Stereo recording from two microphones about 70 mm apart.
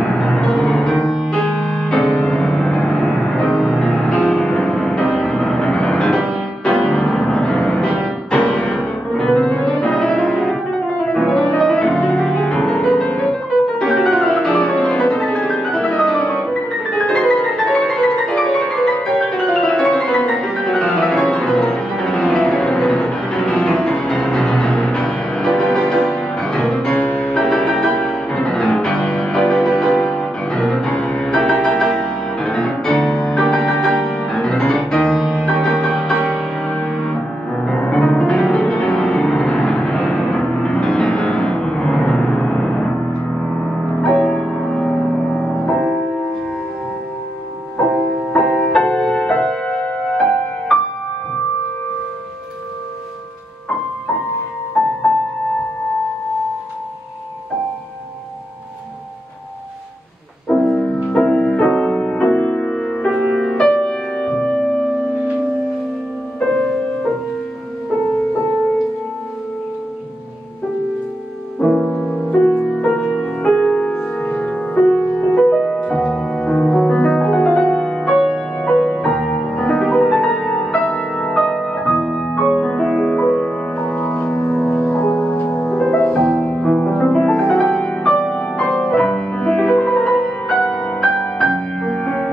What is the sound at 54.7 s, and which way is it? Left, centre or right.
Music, centre.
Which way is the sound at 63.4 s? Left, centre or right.
Centre.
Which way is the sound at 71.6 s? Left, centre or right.
Centre.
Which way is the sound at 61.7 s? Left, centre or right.
Centre.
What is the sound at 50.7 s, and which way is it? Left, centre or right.
Music, centre.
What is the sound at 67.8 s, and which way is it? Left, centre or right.
Music, left.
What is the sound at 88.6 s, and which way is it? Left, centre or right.
Music, centre.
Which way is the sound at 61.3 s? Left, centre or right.
Left.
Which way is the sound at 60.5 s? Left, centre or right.
Centre.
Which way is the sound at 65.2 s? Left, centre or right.
Right.